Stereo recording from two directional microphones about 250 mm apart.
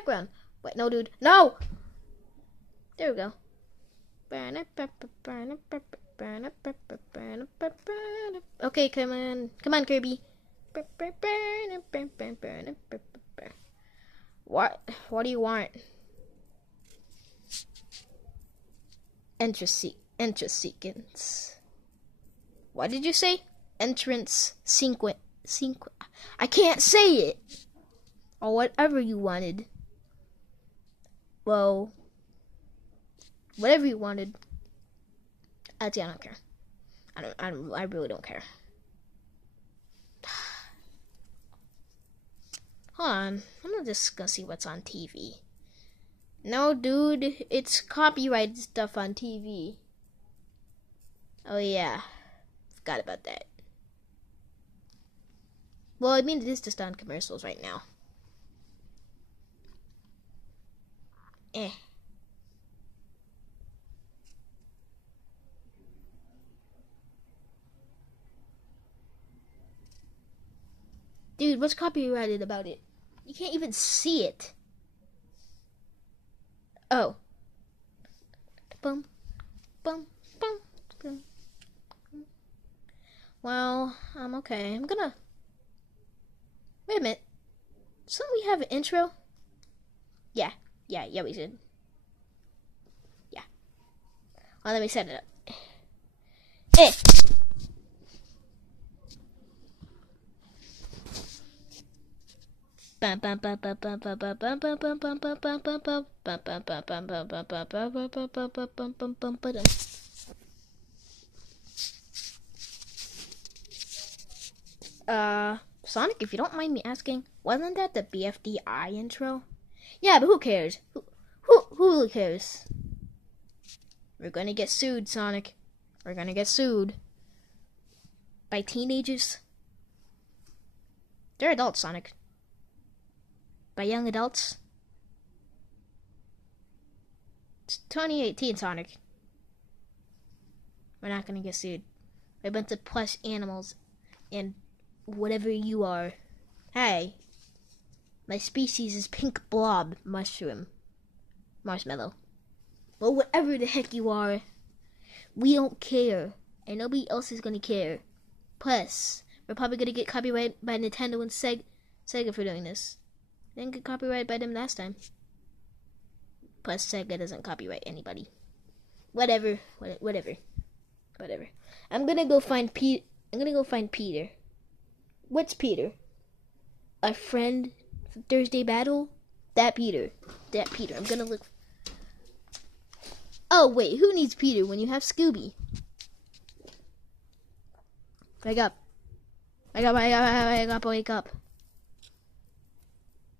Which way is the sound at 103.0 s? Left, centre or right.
Centre.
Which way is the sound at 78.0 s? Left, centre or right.
Centre.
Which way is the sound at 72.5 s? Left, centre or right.
Centre.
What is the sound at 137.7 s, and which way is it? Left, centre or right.
A woman's voice, centre.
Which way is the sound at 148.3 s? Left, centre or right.
Centre.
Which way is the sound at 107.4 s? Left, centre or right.
Centre.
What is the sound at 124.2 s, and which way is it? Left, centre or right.
Speech, centre.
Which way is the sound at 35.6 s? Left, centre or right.
Centre.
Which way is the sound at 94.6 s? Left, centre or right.
Centre.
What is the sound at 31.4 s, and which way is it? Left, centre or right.
A woman's voice, centre.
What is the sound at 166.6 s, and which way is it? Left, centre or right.
A woman's voice, centre.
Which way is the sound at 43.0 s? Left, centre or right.
Centre.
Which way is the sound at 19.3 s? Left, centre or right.
Centre.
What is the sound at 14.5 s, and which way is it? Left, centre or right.
A woman's voice, centre.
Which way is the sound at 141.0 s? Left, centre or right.
Centre.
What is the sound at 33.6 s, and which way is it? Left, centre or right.
A woman's voice, centre.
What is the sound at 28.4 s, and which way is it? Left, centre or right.
A woman's voice, centre.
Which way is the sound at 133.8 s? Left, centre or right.
Centre.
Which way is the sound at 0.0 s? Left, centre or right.
Centre.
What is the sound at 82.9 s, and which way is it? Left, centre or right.
Speech, centre.